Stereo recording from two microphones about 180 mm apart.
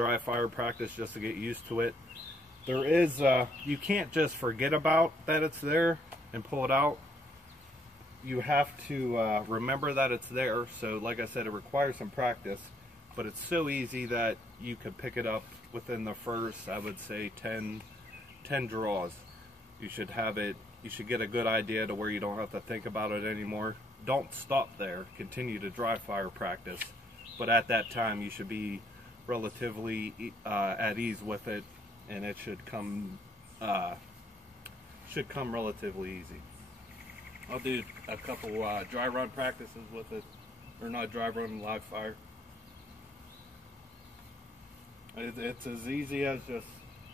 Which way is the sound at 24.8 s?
60° right (ahead or behind).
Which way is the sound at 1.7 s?
5° right (ahead or behind).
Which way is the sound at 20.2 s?
60° right (ahead or behind).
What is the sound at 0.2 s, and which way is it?
Speech, 10° right (ahead or behind).